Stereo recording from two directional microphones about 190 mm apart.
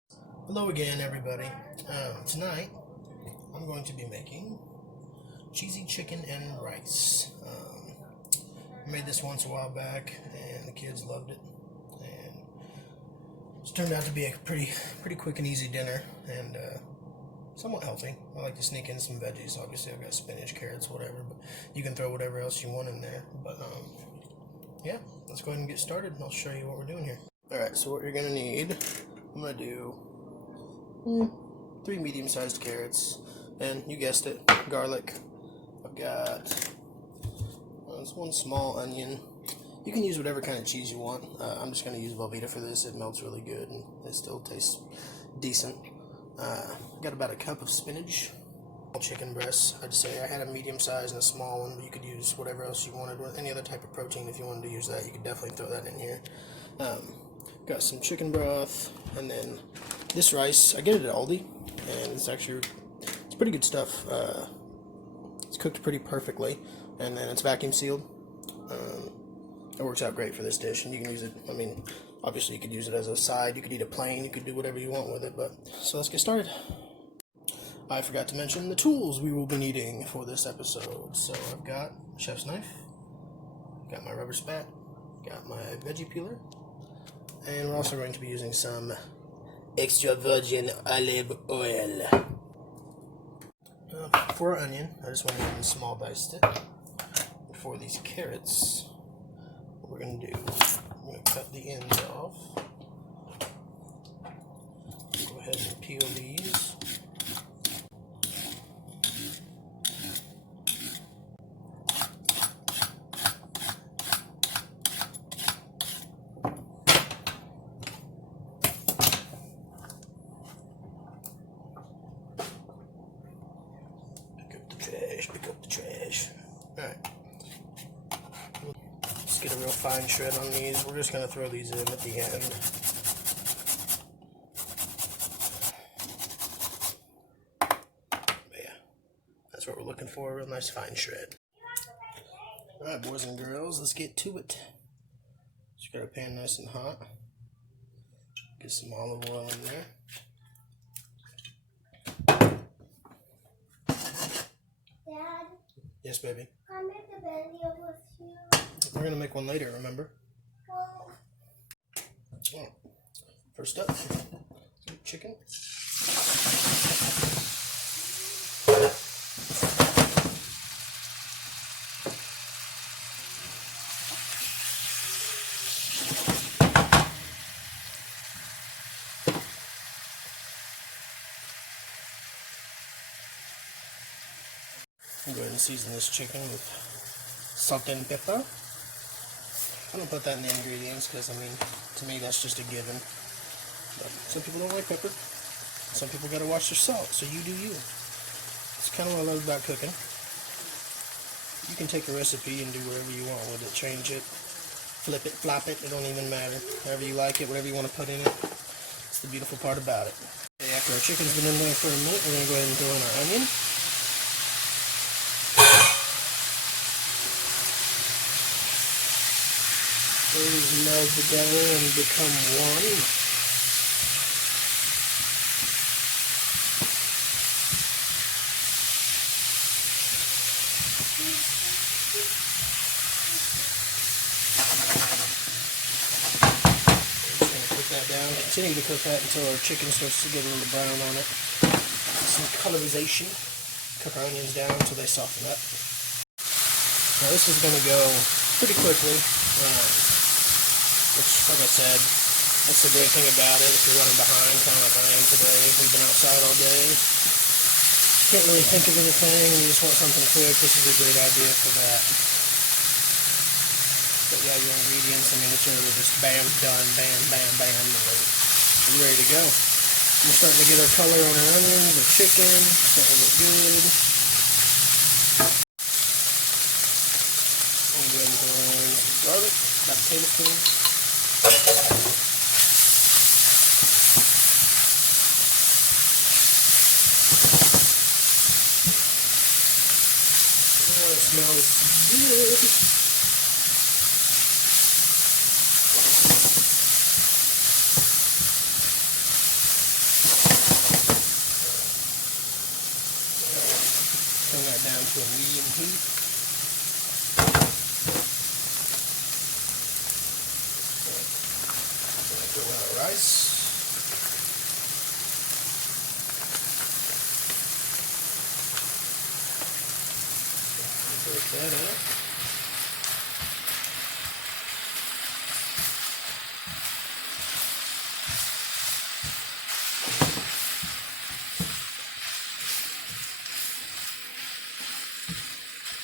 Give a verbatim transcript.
Hello again, everybody. Um, tonight, I'm going to be making cheesy chicken and rice. Um, I made this once a while back, and the kids loved it. And it's turned out to be a pretty, pretty quick and easy dinner, and uh, somewhat healthy. I like to sneak in some veggies. Obviously, I've got spinach, carrots, whatever, but you can throw whatever else you want in there. But um, yeah, let's go ahead and get started, and I'll show you what we're doing here. All right, so what you're gonna need, I'm gonna do Mm, three medium-sized carrots, and you guessed it, garlic. I've got uh, this one small onion. You can use whatever kind of cheese you want. Uh, I'm just going to use Velveeta for this. It melts really good, and it still tastes decent. Uh, got about a cup of spinach. Chicken breasts, I'd say I had a medium size and a small one, but you could use whatever else you wanted. Any other type of protein, if you wanted to use that, you could definitely throw that in here. Um, got some chicken broth, and then this rice, I get it at Aldi, and it's actually, it's pretty good stuff. Uh, it's cooked pretty perfectly, and then it's vacuum sealed. Um, it works out great for this dish, and you can use it, I mean, obviously you could use it as a side, you could eat it plain, you could do whatever you want with it, but, so let's get started. I forgot to mention the tools we will be needing for this episode. So I've got a chef's knife, got my rubber spat, got my veggie peeler, and we're also going to be using some extra virgin olive oil. Uh, for our onion, I just went ahead and small diced it. For these carrots, what we're going to do, we're going to cut the ends off. Go ahead and peel these. Pick up the trash. Alright. Let's get a real fine shred on these. We're just going to throw these in at the end. But yeah, that's what we're looking for, a real nice fine shred. Alright, boys and girls, let's get to it. Just got our pan nice and hot. Get some olive oil in there. Yes, baby. Can I make a video with you? We're going to make one later, remember? Well. Oh. First up, chicken. Go ahead and season this chicken with salt and pepper. I don't put that in the ingredients because, I mean, to me that's just a given. But some people don't like pepper. Some people gotta watch their salt, so you do you. It's kind of what I love about cooking. You can take a recipe and do whatever you want with it. Change it, flip it, flop it, it don't even matter. However you like it, whatever you want to put in it. It's the beautiful part about it. Okay, after our chicken's been in there for a minute, we're going to go ahead and throw in our onion. Those meld together and become one. That down. Continue to cook that until our chicken starts to get a little brown on it. Some colorization. Cook our onions down until they soften up. Now this is going to go pretty quickly, um, which, like I said, that's the great thing about it. If you're running behind, kind of like I am today, we've been outside all day, can't really think of anything, you just want something quick, this is a great idea for that. But yeah, your ingredients, I mean, it's really just bam, done, bam, bam, bam, and ready to go. We're starting to get our color on our onions, the chicken, starting to look good. I'm going to go in some garlic, about a tablespoon. Oh, it smells good. Turn that down to a medium heat. Throw in our rice. Break that up.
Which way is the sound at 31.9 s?
15° left (ahead or behind).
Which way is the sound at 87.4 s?
20° left (ahead or behind).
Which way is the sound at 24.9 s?
50° left (ahead or behind).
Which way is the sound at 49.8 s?
20° left (ahead or behind).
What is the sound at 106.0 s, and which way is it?
Dishes, 15° left (ahead or behind).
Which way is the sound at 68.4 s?
15° left (ahead or behind).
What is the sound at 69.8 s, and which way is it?
Speech, 15° left (ahead or behind).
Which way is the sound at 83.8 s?
10° left (ahead or behind).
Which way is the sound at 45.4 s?
15° left (ahead or behind).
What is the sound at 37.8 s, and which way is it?
Speech, 20° left (ahead or behind).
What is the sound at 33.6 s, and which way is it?
Speech, 10° left (ahead or behind).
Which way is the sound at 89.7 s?
25° left (ahead or behind).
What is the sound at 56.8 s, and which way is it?
Speech, 30° left (ahead or behind).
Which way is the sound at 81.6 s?
5° left (ahead or behind).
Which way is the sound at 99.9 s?
Centre (ahead or behind).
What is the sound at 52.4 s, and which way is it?
Speech, 20° left (ahead or behind).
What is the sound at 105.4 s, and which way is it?
Cutlery, 5° right (ahead or behind).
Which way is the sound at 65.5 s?
20° left (ahead or behind).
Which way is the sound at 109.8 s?
10° left (ahead or behind).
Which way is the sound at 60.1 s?
30° left (ahead or behind).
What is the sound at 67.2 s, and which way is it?
Speech, 20° left (ahead or behind).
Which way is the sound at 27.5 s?
15° left (ahead or behind).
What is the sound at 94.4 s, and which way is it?
Speech, 20° right (ahead or behind).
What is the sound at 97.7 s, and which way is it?
Speech, 5° left (ahead or behind).